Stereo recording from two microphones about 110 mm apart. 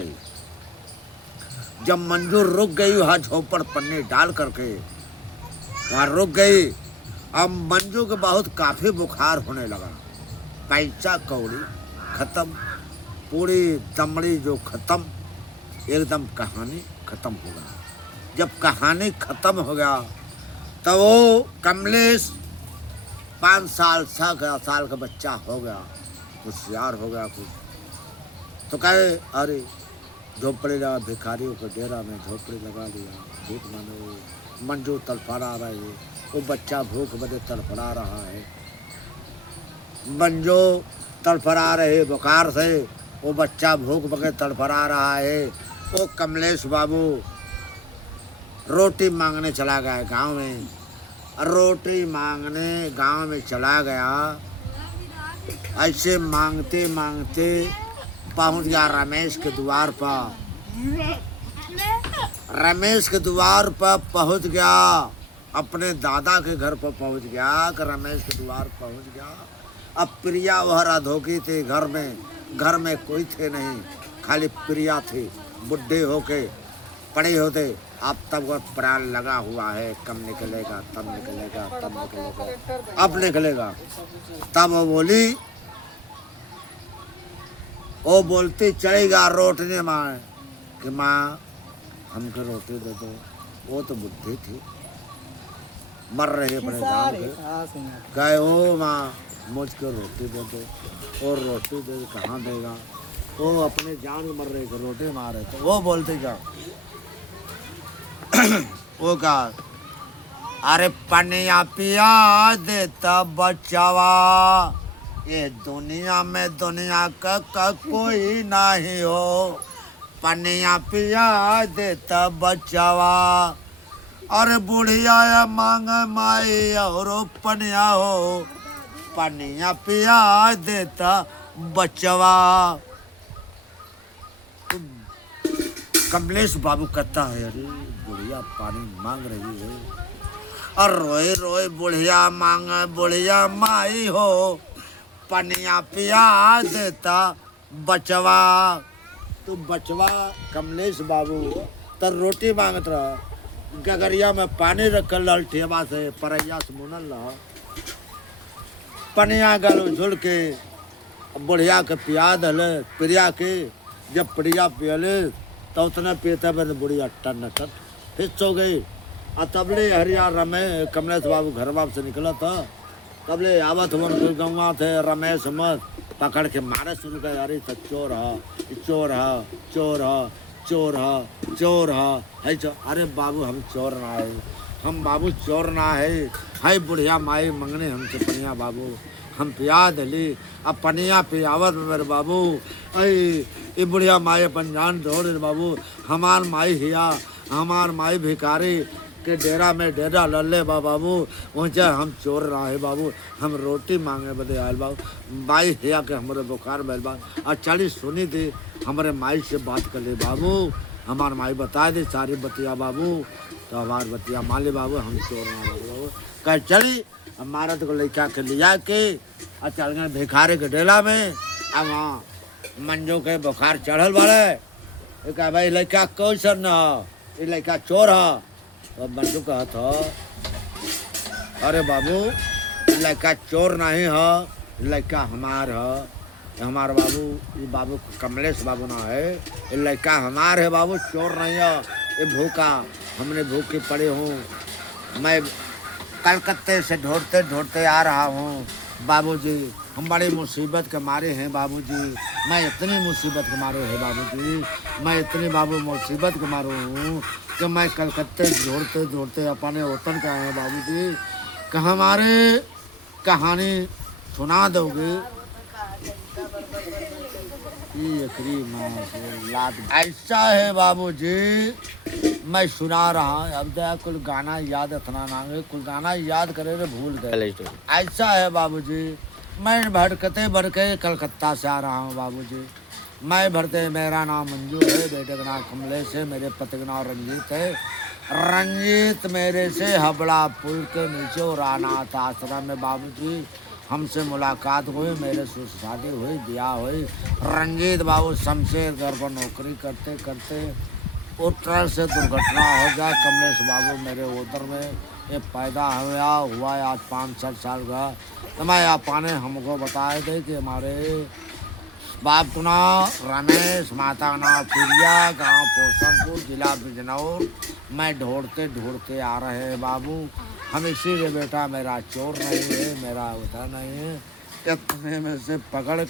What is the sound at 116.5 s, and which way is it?
A man's voice, 25° right (ahead or behind).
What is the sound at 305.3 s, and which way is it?
Speech, 35° right (ahead or behind).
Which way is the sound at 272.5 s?
45° right (ahead or behind).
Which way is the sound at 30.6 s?
25° right (ahead or behind).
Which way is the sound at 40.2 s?
30° right (ahead or behind).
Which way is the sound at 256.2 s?
30° right (ahead or behind).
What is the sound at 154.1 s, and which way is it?
Speech, 65° right (ahead or behind).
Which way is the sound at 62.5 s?
35° right (ahead or behind).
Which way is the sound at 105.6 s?
50° right (ahead or behind).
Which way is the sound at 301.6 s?
40° right (ahead or behind).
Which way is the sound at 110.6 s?
15° right (ahead or behind).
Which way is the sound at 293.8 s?
35° right (ahead or behind).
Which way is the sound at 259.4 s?
30° right (ahead or behind).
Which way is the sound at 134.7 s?
15° left (ahead or behind).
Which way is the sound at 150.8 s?
55° right (ahead or behind).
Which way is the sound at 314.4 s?
35° right (ahead or behind).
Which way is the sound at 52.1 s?
25° right (ahead or behind).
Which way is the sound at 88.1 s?
25° right (ahead or behind).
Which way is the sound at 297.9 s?
45° right (ahead or behind).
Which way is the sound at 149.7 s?
65° right (ahead or behind).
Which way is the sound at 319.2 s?
25° right (ahead or behind).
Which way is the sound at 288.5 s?
45° right (ahead or behind).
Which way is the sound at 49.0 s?
30° right (ahead or behind).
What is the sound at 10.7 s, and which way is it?
Speech, 25° right (ahead or behind).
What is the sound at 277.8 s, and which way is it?
Speech, 45° right (ahead or behind).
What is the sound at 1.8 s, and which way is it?
Speech, 25° right (ahead or behind).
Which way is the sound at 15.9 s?
20° right (ahead or behind).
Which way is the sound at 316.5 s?
35° right (ahead or behind).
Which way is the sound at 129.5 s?
30° right (ahead or behind).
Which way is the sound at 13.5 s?
25° right (ahead or behind).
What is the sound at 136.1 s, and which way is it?
A man's voice, 20° right (ahead or behind).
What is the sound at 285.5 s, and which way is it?
Speech, 35° right (ahead or behind).